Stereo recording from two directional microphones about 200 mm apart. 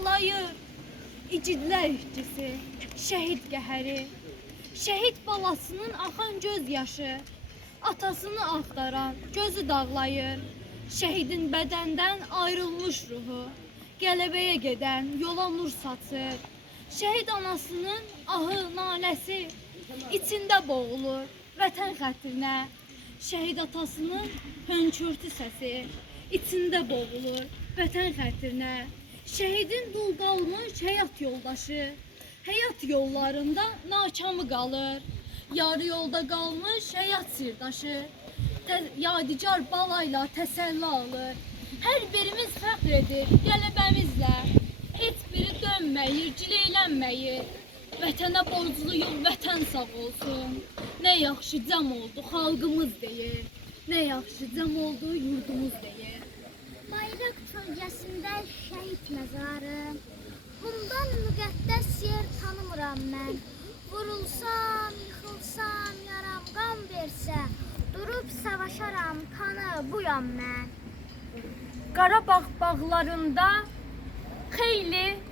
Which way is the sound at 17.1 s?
10° right (ahead or behind).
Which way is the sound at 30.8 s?
50° left (ahead or behind).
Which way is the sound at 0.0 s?
10° right (ahead or behind).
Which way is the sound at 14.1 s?
10° right (ahead or behind).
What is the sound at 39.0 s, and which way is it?
A woman's voice, 20° left (ahead or behind).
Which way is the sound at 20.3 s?
5° right (ahead or behind).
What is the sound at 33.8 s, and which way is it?
A woman's voice, 25° left (ahead or behind).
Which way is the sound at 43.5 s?
25° left (ahead or behind).